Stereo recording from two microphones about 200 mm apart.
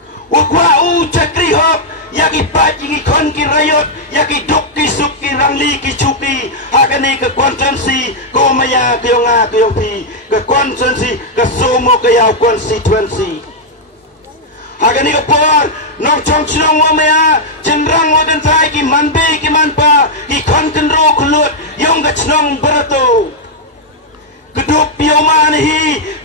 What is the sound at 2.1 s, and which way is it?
Speech, 40° left (ahead or behind).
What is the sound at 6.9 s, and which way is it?
A man's voice, 60° left (ahead or behind).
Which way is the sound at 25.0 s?
40° left (ahead or behind).